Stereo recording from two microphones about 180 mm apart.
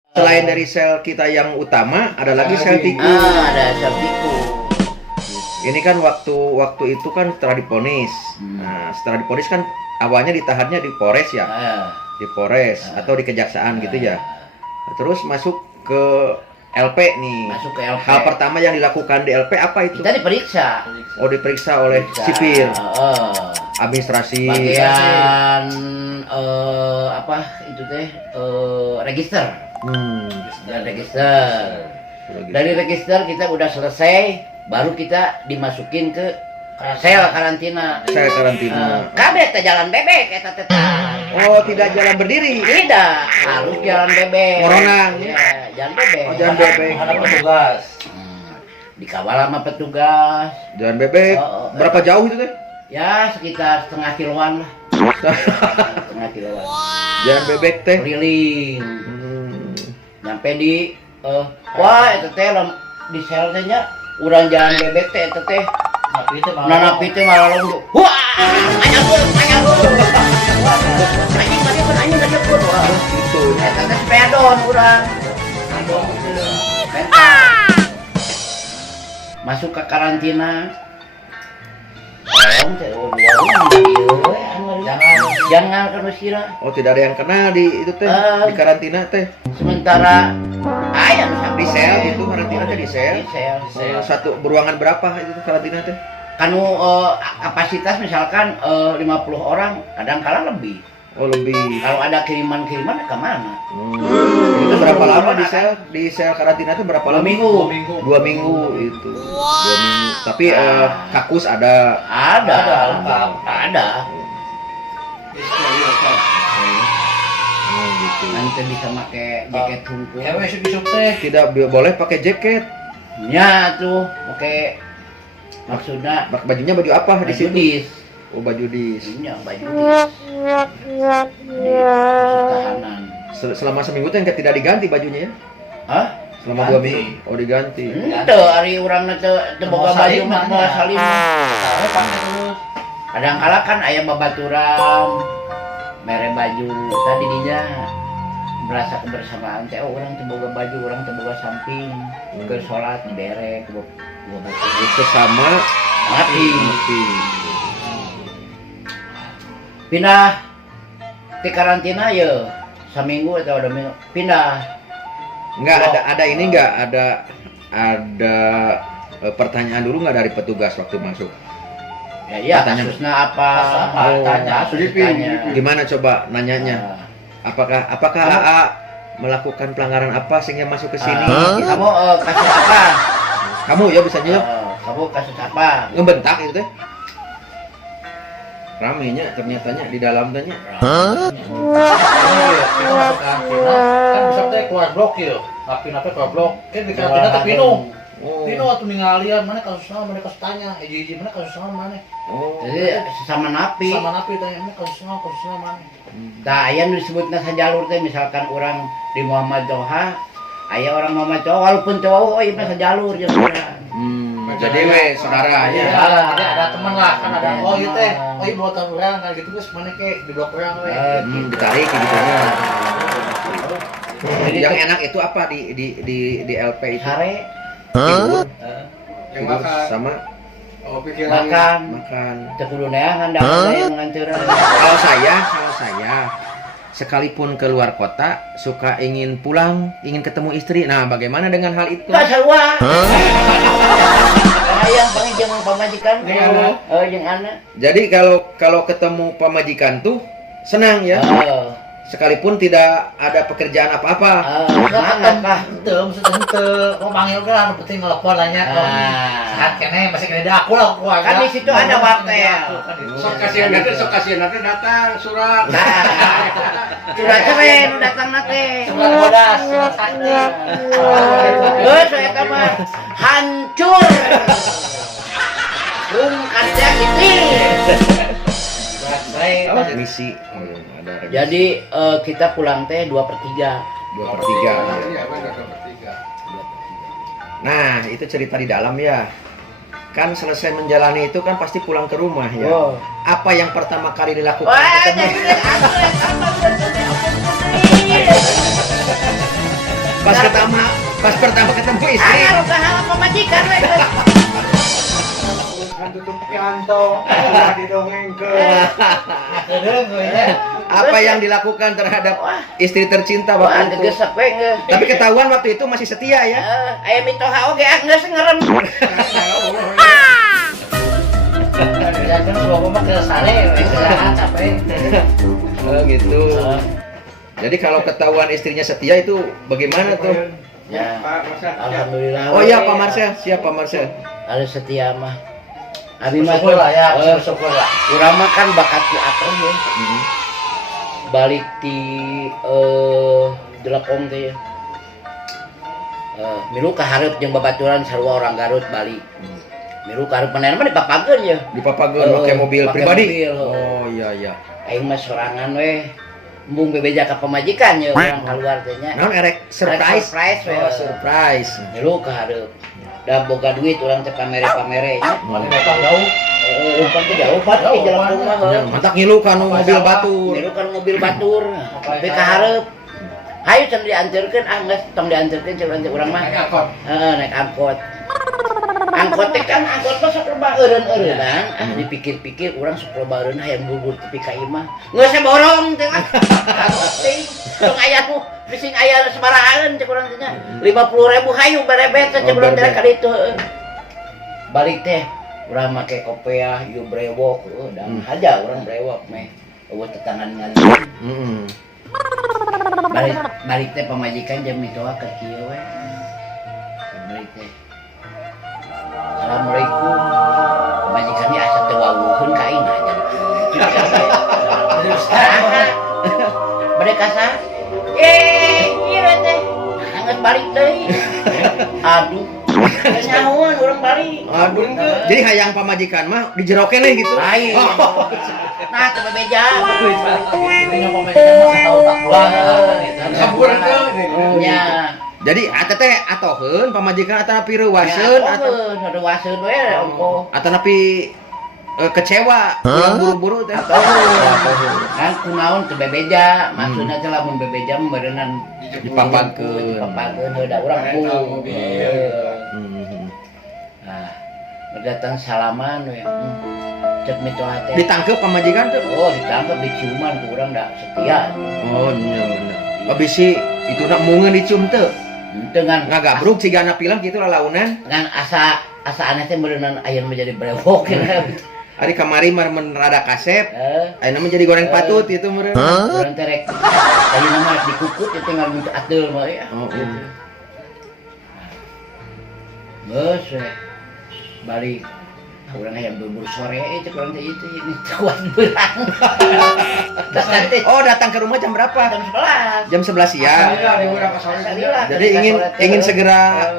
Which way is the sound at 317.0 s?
Centre (ahead or behind).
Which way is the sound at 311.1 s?
50° right (ahead or behind).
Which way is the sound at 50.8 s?
55° right (ahead or behind).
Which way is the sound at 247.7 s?
50° right (ahead or behind).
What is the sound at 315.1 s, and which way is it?
A woman's voice, 50° right (ahead or behind).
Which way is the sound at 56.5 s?
Centre (ahead or behind).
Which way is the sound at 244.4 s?
Centre (ahead or behind).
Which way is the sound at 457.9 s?
45° right (ahead or behind).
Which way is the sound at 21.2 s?
55° right (ahead or behind).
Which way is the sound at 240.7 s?
65° right (ahead or behind).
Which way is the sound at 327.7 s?
50° right (ahead or behind).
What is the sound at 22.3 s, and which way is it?
Speech, centre (ahead or behind).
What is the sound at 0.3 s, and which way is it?
Speech, 50° right (ahead or behind).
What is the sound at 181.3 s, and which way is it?
A man's voice, centre (ahead or behind).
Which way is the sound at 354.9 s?
Centre (ahead or behind).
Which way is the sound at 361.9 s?
Centre (ahead or behind).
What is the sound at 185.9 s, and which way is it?
Speech, 60° right (ahead or behind).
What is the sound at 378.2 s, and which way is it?
Fowl, 5° right (ahead or behind).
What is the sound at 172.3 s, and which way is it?
A man's voice, 5° right (ahead or behind).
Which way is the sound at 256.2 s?
Centre (ahead or behind).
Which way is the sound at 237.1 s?
60° right (ahead or behind).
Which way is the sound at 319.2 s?
Centre (ahead or behind).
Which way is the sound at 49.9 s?
10° right (ahead or behind).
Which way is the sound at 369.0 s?
45° right (ahead or behind).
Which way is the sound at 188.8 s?
60° right (ahead or behind).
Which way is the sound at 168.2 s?
50° right (ahead or behind).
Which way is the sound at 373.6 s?
Centre (ahead or behind).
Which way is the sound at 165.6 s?
60° right (ahead or behind).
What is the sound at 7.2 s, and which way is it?
Speech, 55° right (ahead or behind).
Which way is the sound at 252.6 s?
50° right (ahead or behind).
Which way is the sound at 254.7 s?
Centre (ahead or behind).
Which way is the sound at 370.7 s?
Centre (ahead or behind).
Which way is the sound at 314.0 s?
Centre (ahead or behind).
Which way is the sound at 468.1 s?
10° right (ahead or behind).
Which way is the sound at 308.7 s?
50° right (ahead or behind).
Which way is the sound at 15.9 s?
55° right (ahead or behind).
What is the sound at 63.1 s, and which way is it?
Speech, centre (ahead or behind).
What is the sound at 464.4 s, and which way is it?
Speech, 55° right (ahead or behind).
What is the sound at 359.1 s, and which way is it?
Speech, 45° right (ahead or behind).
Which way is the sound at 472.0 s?
50° right (ahead or behind).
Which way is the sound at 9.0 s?
50° right (ahead or behind).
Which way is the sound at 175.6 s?
55° right (ahead or behind).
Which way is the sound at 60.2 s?
5° right (ahead or behind).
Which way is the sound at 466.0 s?
50° right (ahead or behind).